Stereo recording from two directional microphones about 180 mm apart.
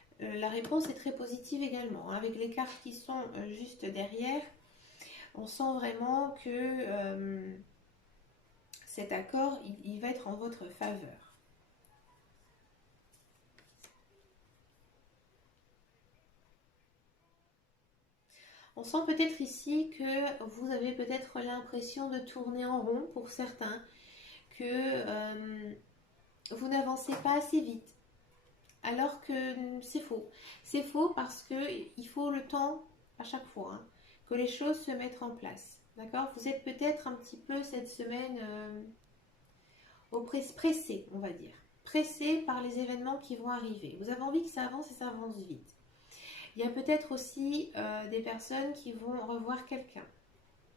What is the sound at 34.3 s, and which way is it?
Speech, 35° left (ahead or behind).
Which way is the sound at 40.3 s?
35° left (ahead or behind).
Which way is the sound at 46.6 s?
35° left (ahead or behind).